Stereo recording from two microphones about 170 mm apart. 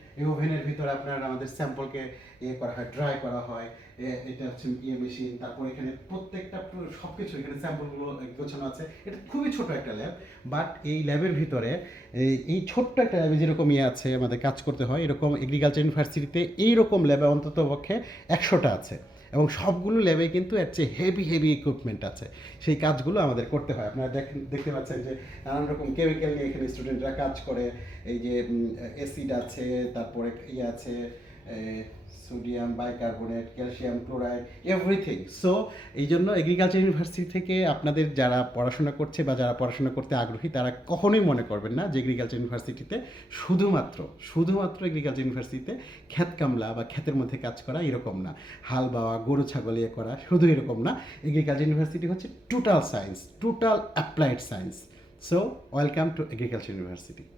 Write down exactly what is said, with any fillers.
এই ওভেনের ভিতরে আপনার আমাদের স্যাম্পলকে ইয়ে করা হয়, ড্রাই করা হয়। এটা হচ্ছে ইয়ে মেশিন। তারপর এখানে প্রত্যেকটা সব কিছু এখানে স্যাম্পলগুলো গোছানো আছে। এটা খুবই ছোট একটা ল্যাব, বাট এই ল্যাবের ভিতরে এই ছোট্ট একটা ল্যাবে যেরকম ইয়ে আছে আমাদের কাজ করতে হয়, এরকম এগ্রিকালচার ইউনিভার্সিটিতে এইরকম ল্যাবে অন্তত পক্ষে একশোটা আছে, এবং সবগুলো ল্যাবে কিন্তু এর চেয়ে হেভি হেভি ইকুইপমেন্ট আছে। সেই কাজগুলো আমাদের করতে হয়। আপনারা দেখেন দেখতে পাচ্ছেন যে নানান রকম কেমিক্যাল নিয়ে এখানে স্টুডেন্টরা কাজ করে। এই যে অ্যাসিড আছে, তারপরে ইয়ে আছে sodium bicarbonate, calcium chloride, everything. So এই জন্য এগ্রিকালচার ইউনিভার্সিটি থেকে আপনাদের যারা পড়াশোনা করছে বা যারা পড়াশোনা করতে আগ্রহী তারা কখনোই মনে করবেন না যে এগ্রিকালচার ইউনিভার্সিটিতে শুধুমাত্র শুধুমাত্র এগ্রিকালচার ইউনিভার্সিটিতে খ্যাত কামলা বা খ্যাতের মধ্যে কাজ করা এরকম না, হাল বাওয়া গরু ছাগল ইয়ে করা শুধু এরকম না। এগ্রিকালচার ইউনিভার্সিটি হচ্ছে total science, total applied science. So welcome to agriculture university.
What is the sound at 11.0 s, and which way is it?
Speech, 15° left (ahead or behind).